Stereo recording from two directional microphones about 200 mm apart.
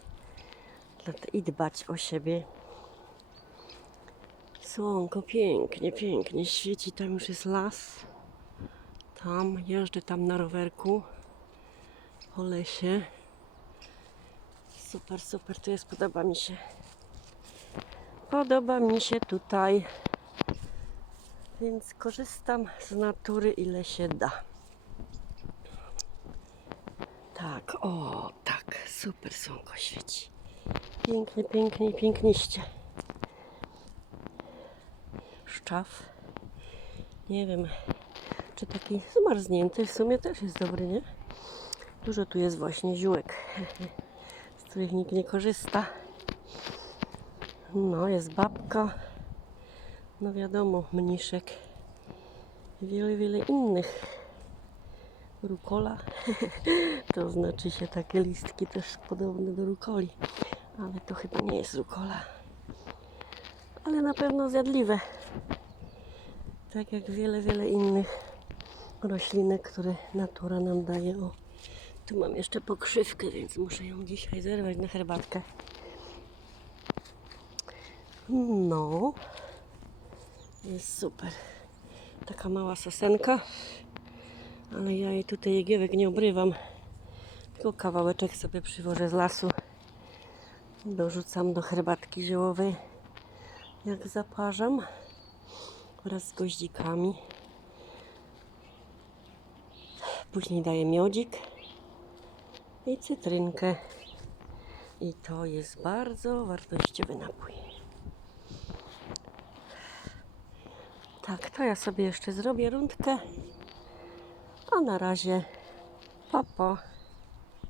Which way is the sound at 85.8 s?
25° right (ahead or behind).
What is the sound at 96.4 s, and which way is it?
Speech, 20° right (ahead or behind).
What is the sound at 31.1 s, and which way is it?
Speech, 15° right (ahead or behind).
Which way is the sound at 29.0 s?
50° right (ahead or behind).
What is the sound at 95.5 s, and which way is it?
Sniff, 20° right (ahead or behind).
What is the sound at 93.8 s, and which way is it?
Speech, 10° right (ahead or behind).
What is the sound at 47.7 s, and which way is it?
Speech, 15° right (ahead or behind).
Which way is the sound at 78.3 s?
15° right (ahead or behind).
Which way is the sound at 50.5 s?
30° right (ahead or behind).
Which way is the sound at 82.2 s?
15° right (ahead or behind).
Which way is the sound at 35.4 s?
15° right (ahead or behind).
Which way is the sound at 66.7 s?
20° right (ahead or behind).